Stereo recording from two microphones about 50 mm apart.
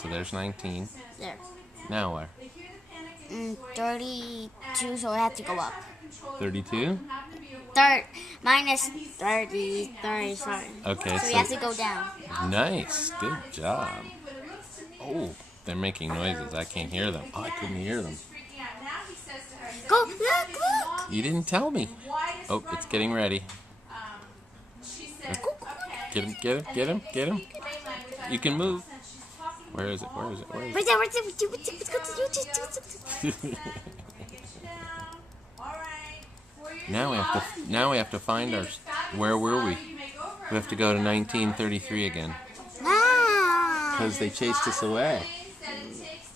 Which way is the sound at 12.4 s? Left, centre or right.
Centre.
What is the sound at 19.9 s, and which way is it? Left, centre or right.
A woman's voice, centre.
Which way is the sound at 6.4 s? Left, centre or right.
Centre.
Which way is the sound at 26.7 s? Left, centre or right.
Right.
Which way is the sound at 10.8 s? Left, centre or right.
Right.